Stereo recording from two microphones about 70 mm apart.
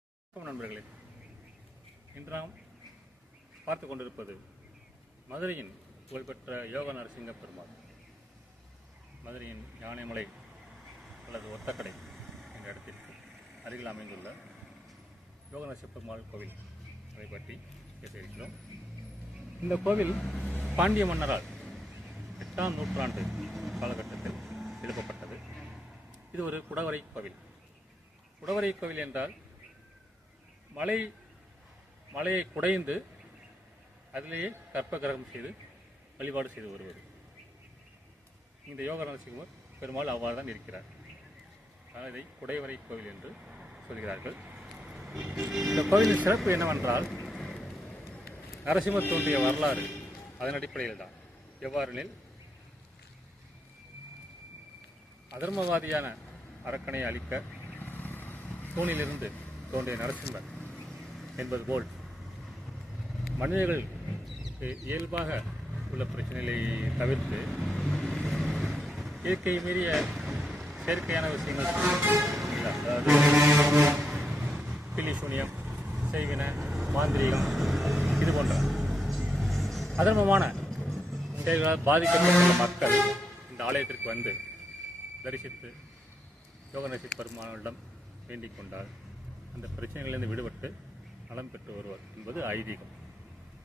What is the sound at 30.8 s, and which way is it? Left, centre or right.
A man's voice, centre.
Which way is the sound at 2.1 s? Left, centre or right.
Right.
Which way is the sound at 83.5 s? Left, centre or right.
Centre.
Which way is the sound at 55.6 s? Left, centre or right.
Right.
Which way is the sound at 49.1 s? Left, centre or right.
Right.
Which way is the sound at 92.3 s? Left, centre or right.
Right.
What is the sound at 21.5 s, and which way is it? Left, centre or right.
Vehicle, centre.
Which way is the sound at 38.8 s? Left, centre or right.
Right.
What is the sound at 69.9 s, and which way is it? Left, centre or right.
Speech, centre.